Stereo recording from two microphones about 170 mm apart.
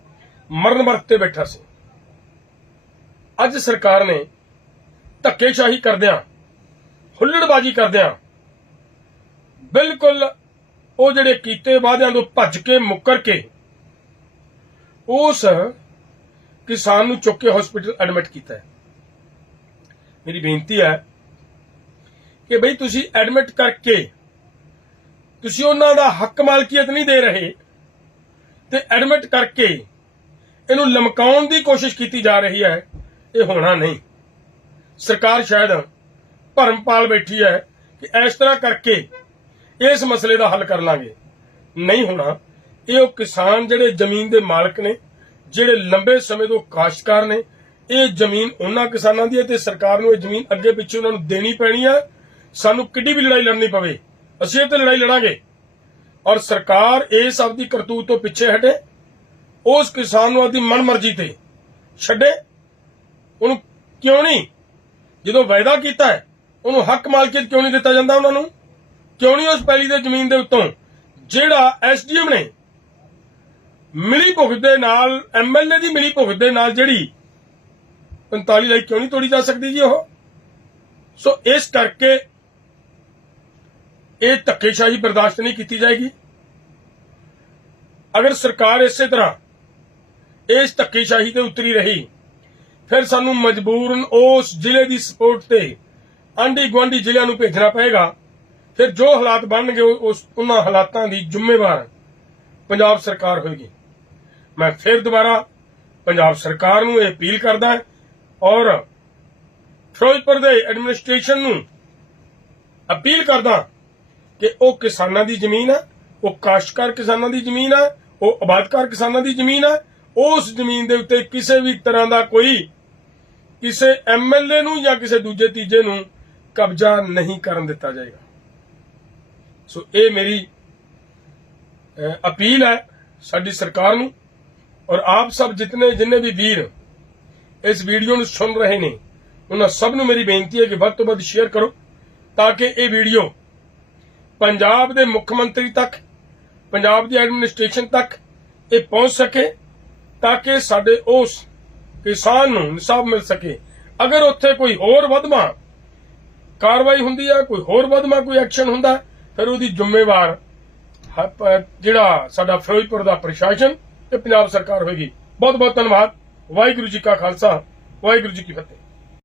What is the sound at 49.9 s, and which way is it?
Speech, 30° right (ahead or behind).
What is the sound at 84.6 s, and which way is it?
Speech, 25° right (ahead or behind).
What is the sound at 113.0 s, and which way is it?
Speech, 30° right (ahead or behind).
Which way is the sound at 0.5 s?
25° right (ahead or behind).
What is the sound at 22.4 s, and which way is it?
Speech, 25° right (ahead or behind).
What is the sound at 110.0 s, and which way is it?
Speech, 25° right (ahead or behind).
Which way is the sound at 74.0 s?
25° right (ahead or behind).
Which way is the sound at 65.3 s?
30° right (ahead or behind).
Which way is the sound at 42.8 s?
25° right (ahead or behind).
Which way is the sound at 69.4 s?
30° right (ahead or behind).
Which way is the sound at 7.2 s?
25° right (ahead or behind).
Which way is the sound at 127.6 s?
25° right (ahead or behind).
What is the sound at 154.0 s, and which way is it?
A man's voice, 30° right (ahead or behind).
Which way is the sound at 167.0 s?
30° right (ahead or behind).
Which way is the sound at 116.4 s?
25° right (ahead or behind).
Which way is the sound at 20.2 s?
25° right (ahead or behind).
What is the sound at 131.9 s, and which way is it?
A man's voice, 30° right (ahead or behind).